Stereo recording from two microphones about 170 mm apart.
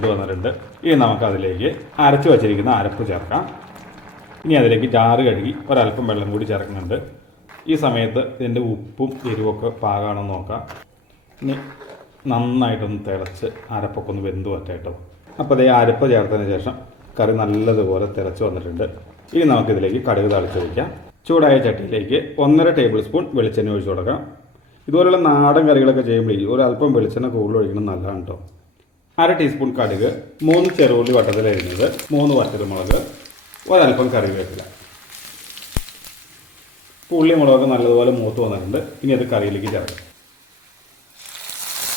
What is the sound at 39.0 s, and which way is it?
A man's voice, 45° left (ahead or behind).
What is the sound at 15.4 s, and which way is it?
A man's voice, 45° left (ahead or behind).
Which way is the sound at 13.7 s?
45° left (ahead or behind).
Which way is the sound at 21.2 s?
40° left (ahead or behind).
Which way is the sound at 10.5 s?
45° left (ahead or behind).